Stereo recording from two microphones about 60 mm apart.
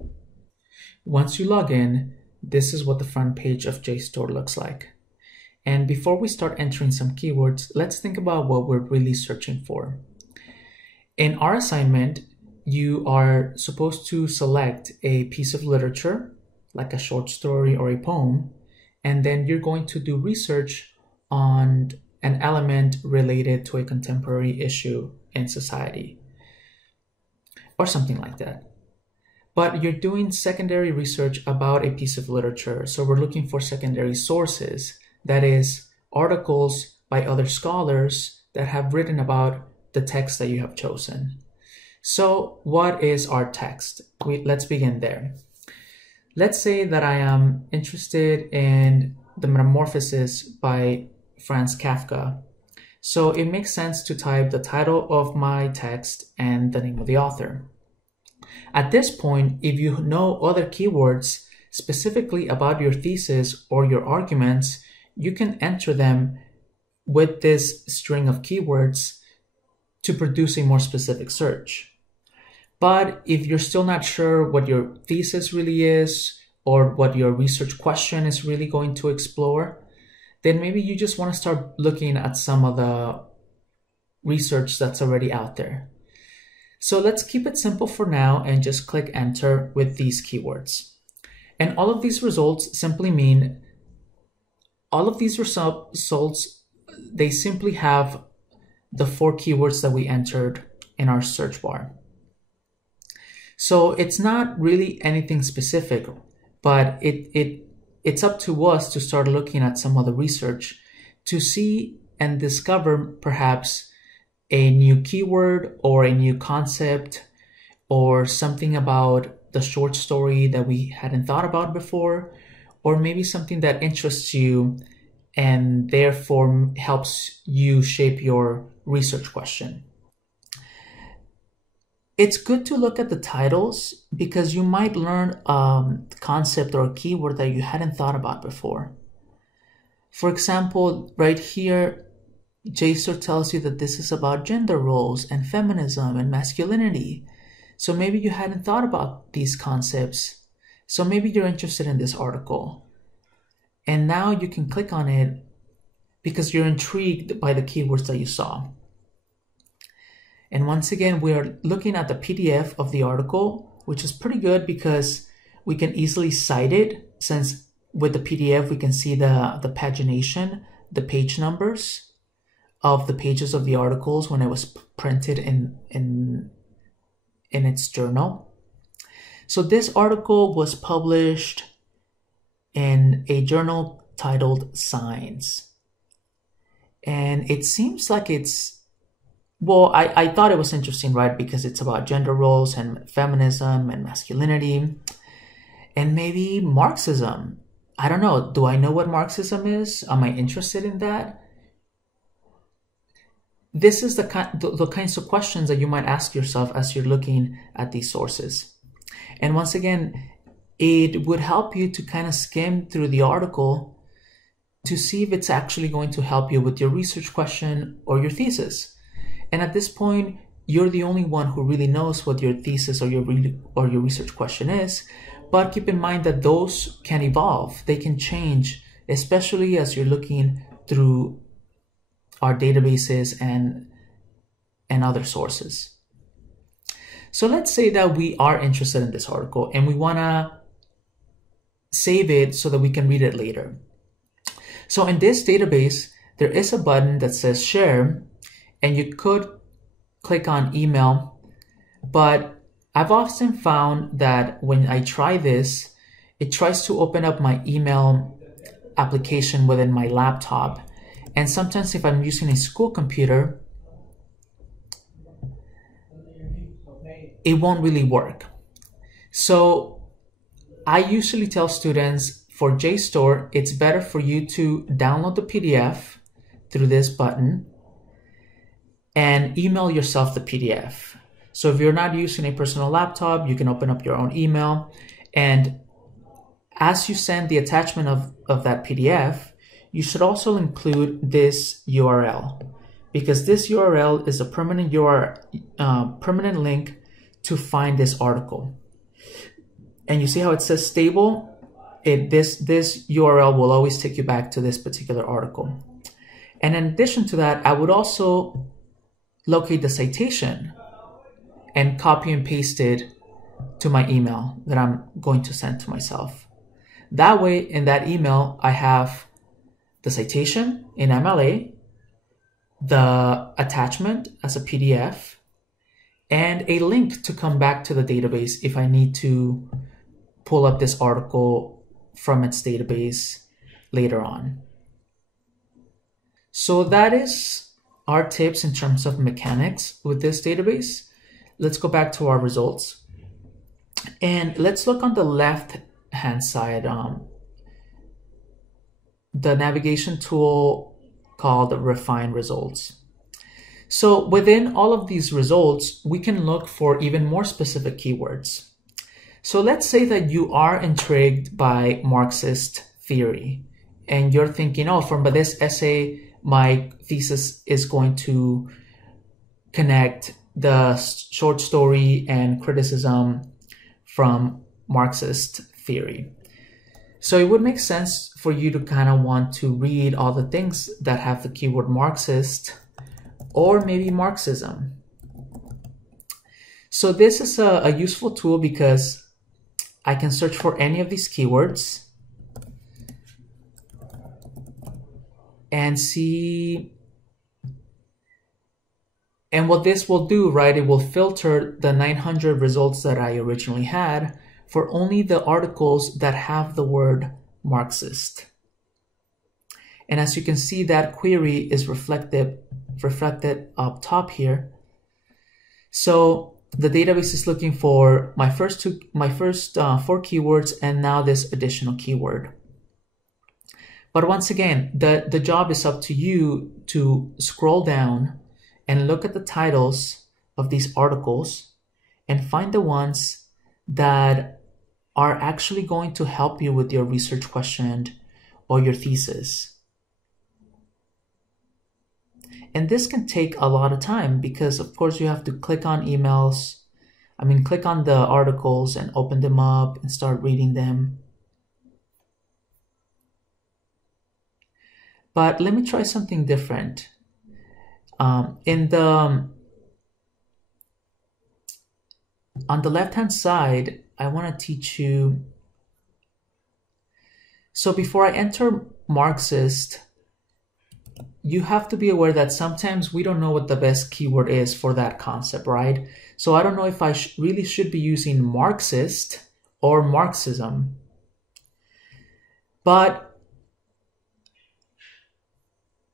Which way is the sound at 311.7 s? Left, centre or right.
Right.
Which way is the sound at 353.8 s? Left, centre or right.
Right.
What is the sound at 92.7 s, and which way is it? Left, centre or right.
Speech, right.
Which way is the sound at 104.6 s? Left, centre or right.
Right.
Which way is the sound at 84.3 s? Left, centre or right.
Right.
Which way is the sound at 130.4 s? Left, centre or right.
Right.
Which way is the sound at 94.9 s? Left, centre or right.
Right.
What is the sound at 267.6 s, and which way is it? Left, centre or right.
Speech, right.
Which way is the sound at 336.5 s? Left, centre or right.
Right.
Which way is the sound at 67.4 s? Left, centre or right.
Right.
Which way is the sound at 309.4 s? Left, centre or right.
Right.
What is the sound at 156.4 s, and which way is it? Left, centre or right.
Speech, right.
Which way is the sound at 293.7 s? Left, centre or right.
Right.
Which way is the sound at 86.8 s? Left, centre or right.
Right.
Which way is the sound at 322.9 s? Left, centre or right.
Right.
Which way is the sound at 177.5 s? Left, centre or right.
Right.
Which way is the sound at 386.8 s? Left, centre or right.
Right.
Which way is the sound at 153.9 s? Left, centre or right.
Right.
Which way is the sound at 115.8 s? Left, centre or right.
Right.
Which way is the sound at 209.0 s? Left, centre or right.
Right.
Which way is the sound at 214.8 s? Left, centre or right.
Right.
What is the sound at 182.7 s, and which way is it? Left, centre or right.
Speech, right.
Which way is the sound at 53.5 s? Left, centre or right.
Right.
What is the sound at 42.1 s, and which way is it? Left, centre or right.
Speech, right.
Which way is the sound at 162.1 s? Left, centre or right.
Right.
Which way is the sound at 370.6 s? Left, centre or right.
Right.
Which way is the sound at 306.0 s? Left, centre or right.
Right.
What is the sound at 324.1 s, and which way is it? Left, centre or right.
Speech, right.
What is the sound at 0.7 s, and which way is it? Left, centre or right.
Speech, right.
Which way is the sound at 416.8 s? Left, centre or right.
Right.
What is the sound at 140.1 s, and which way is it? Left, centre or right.
Speech, right.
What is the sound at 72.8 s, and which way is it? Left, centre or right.
Speech, right.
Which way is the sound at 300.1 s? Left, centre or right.
Right.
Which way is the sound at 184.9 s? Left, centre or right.
Right.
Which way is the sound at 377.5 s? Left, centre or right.
Right.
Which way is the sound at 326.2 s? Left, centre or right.
Right.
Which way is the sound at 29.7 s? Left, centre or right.
Right.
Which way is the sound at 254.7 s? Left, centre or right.
Right.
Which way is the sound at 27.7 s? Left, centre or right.
Right.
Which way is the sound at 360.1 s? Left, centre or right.
Right.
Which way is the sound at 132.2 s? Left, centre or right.
Right.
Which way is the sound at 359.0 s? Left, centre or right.
Right.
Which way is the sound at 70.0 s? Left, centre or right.
Right.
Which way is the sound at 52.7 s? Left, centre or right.
Right.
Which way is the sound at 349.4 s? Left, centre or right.
Right.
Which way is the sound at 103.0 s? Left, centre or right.
Right.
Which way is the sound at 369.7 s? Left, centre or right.
Right.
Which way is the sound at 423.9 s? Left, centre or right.
Right.